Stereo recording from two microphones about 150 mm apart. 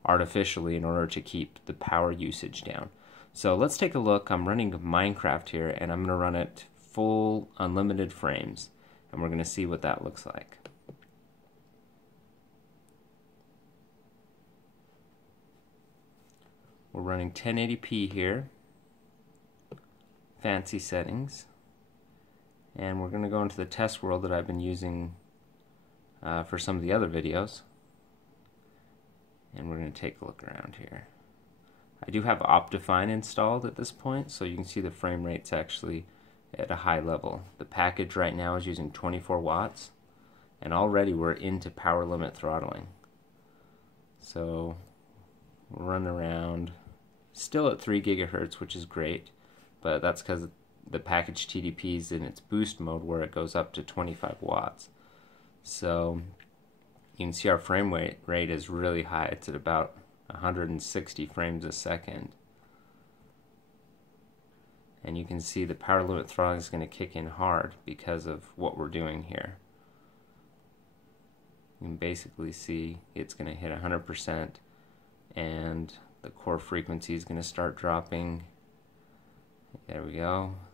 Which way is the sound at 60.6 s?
40° left (ahead or behind).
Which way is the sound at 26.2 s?
40° left (ahead or behind).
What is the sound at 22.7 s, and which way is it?
Speech, 45° left (ahead or behind).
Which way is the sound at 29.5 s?
50° left (ahead or behind).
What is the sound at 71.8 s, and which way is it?
Speech, 40° left (ahead or behind).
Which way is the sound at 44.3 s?
40° left (ahead or behind).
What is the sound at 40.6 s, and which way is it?
Speech, 40° left (ahead or behind).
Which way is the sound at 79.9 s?
40° left (ahead or behind).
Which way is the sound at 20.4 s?
45° left (ahead or behind).